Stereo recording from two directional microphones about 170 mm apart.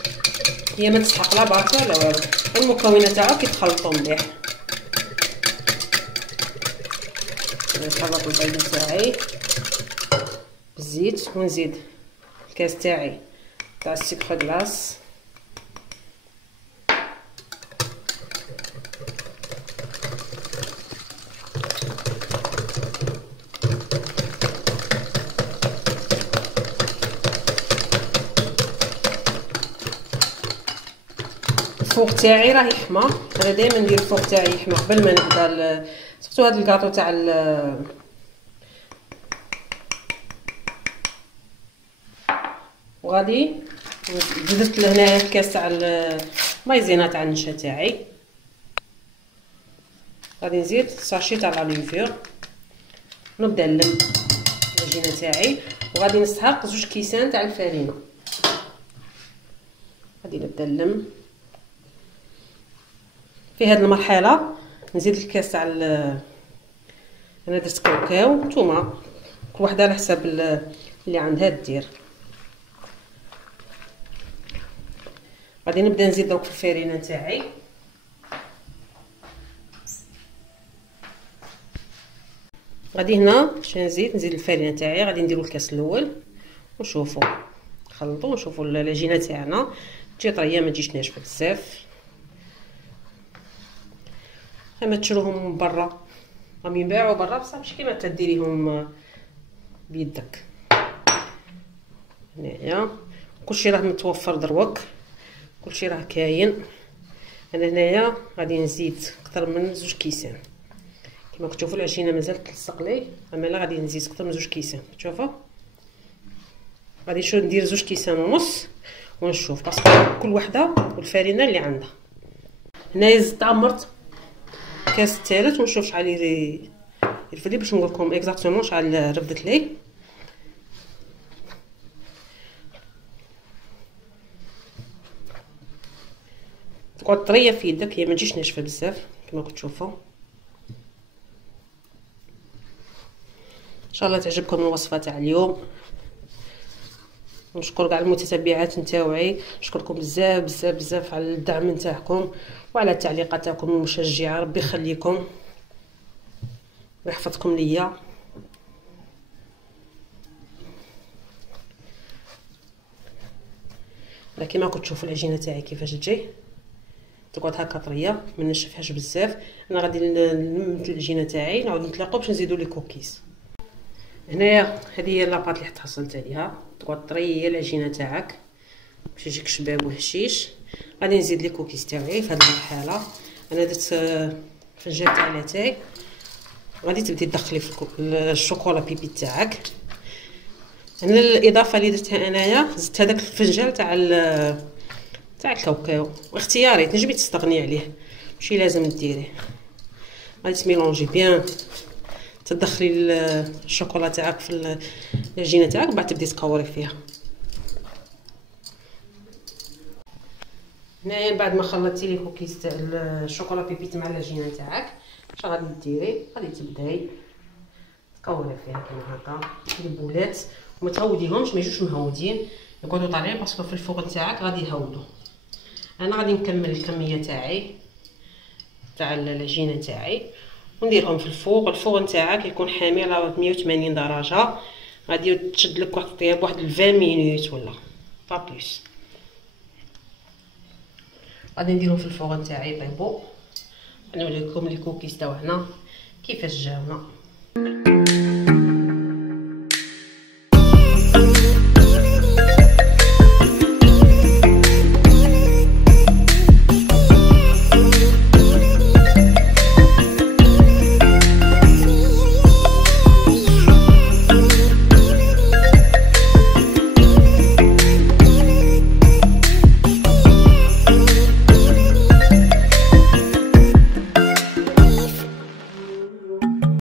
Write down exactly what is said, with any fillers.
هي ما تسحق لا باطه لا والو. المكونات تاعو كيتخلطوا مليح. نخلط البيض تاعي بالزيت ونزيد الكاس تاعي تاع السكر كلاص. الفوق تاعي راه يحمى. انا دائما ندير الفوق تاعي يحمى قبل ما نبدا سورتو هذا الكاطو تاع وغادي زدت لهنايا الكاس تاع المايزينا تاع النشا تاعي. غادي نزيد ساشي تاع لا ليفور نبدا نلم العجينه تاعي. وغادي نسحق زوج كيسان تاع الفرينه. غادي نبدا نلم. في هذه المرحله نزيد الكاس تاع انا درت كاوكاو. نتوما كل وحده على حسب اللي عندها دير. غادي نبدا نزيد دروك في الفرينه تاعي. غادي هنا باش نزيد نزيد الفرينه تاعي. غادي نديرو الكاس الاول ونشوفوا نخلطوا ونشوفوا العجينه تاعنا تجي طريه ما تجيش ناشفه بزاف. كما تشروهم من برا راهم يباعوا برا بصح ماشي كيما تديريهم بيدك. هنايا كلشي راه متوفر دروك، كلشي راه كاين. انا هنايا غادي نزيد اكثر من زوج كيسان. كما كتشوفوا العجينه مازال تلصق لي، اما لا غادي نزيد اكثر من زوج كيسان. شوفوا غادي نشوف ندير زوج كيسان ونص ونشوف باسكو كل وحده والفرينه اللي عندها. هنايا زدت عمرت كاس الثالث ونشوف شحال يرفد لي باش نقول لكم اكزاكتومون شحال رفدت لي. تقعد طريه في يدك، هي ما تجيش ناشفه بزاف كما كتشوفوا. ان شاء الله تعجبكم الوصفه تاع اليوم. نشكر كاع المتتبعات نتاوعي، نشكركم بزاف بزاف بزاف على الدعم نتاعكم وعلى التعليقات تاعكم المشجعه. ربي يخليكم ويحفظكم ليا. كما كتشوفوا العجينه تاعي كيفاش تجي تقعد هكا طريه ما نشفهاش بزاف. انا غادي نلم العجينه تاعي نعاود نطلقوا باش نزيدوا لي كوكيز. هنايا هذه هي لاباط اللي حصلت عليها، تقعد طريه العجينه تاعك باش يجيك شباب وهشيش. غادي نزيد لي كوكيز تاعي في هذه الحاله. انا درت فنجان تاع لاتاي. غادي تبدي تدخلي في الشوكولا بيبي تاعك. هنا الاضافه اللي درتها انايا زدت هذاك الفنجان تاع تاع الكاوكاو، واختياري تنجمي تستغني عليه ماشي لازم ديريه. غادي تميلونجي بيان، تدخلي الشوكولا تاعك في العجينه تاعك وبعد تبدي تكوري فيها. هنايا بعد ما خلطتي لي كوكيز تاع الشوكولا بيبيت مع العجينه تاعك اش غادي ديري؟ غادي تبداي تكوري فيها كيما هكا البولات وما تهوديهمش، ما يجوش مهودين، يقعدوا طالعين باسكو في الفوق تاعك غادي يهودوا. انا غادي نكمل الكميه تاعي تاع العجينه تاعي ونديرهم في الفوق. الفوق نتاعك يكون حامي على مية وثمانين درجه. غادي تشد لك واحد الطياب واحد عشرين مينوت ولا با بليس. غادي نديرهم في الفوق نتاعي يطيبوا. نوريكم لي كوكيز تاعنا كيفاش جاونا.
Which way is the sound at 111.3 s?
50° right (ahead or behind).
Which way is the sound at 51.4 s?
5° right (ahead or behind).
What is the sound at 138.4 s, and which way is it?
Speech, 45° right (ahead or behind).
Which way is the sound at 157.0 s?
40° right (ahead or behind).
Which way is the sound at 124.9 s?
50° right (ahead or behind).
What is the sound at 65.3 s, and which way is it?
Speech, 55° right (ahead or behind).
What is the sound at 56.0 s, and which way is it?
Speech, 55° right (ahead or behind).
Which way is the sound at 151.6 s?
40° right (ahead or behind).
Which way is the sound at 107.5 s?
55° right (ahead or behind).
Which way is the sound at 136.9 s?
50° right (ahead or behind).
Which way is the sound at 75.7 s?
50° right (ahead or behind).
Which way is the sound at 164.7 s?
45° right (ahead or behind).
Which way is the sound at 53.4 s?
55° right (ahead or behind).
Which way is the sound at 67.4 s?
40° right (ahead or behind).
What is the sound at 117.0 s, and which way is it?
Speech, 50° right (ahead or behind).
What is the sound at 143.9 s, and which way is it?
Speech, 45° right (ahead or behind).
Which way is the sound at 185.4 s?
50° right (ahead or behind).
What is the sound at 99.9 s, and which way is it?
A woman's voice, 55° right (ahead or behind).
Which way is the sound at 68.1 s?
50° right (ahead or behind).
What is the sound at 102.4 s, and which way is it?
A woman's voice, 50° right (ahead or behind).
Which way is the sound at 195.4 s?
45° right (ahead or behind).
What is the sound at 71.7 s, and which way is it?
Speech, 55° right (ahead or behind).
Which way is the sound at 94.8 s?
50° right (ahead or behind).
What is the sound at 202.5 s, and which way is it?
Speech, 45° right (ahead or behind).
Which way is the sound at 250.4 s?
Centre (ahead or behind).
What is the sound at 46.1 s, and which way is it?
Speech, 45° right (ahead or behind).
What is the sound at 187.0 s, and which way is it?
Speech, 45° right (ahead or behind).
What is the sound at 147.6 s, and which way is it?
Speech, 50° right (ahead or behind).